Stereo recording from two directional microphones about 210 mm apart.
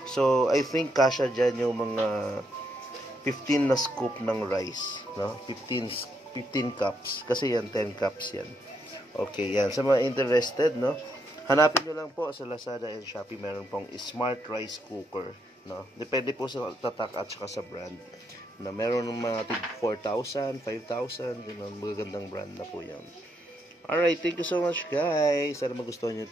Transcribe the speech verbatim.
So, I think kasha dyan yung mga fifteen na scoop ng rice. No? fifteen cups. Kasi yan, ten cups yan. Okay, yan. Sa mga interested, no? Hanapin nyo lang po sa Lazada and Shopee. Meron pong Smart Rice Cooker. No? Depende po sa tatak at saka sa brand. Na meron ng mga four thousand, five thousand. Magagandang brand na po yan. Alright, thank you so much guys. Sana magustuhan nyo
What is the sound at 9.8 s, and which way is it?
Speech, 15° left (ahead or behind).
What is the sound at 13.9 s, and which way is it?
Speech, 20° left (ahead or behind).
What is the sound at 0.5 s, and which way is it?
Speech, 15° left (ahead or behind).